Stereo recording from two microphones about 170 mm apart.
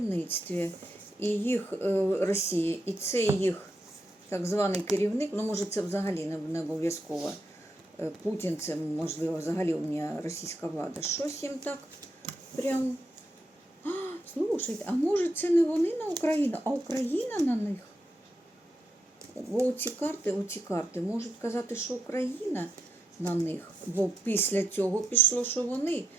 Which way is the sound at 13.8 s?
10° left (ahead or behind).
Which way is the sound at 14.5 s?
10° left (ahead or behind).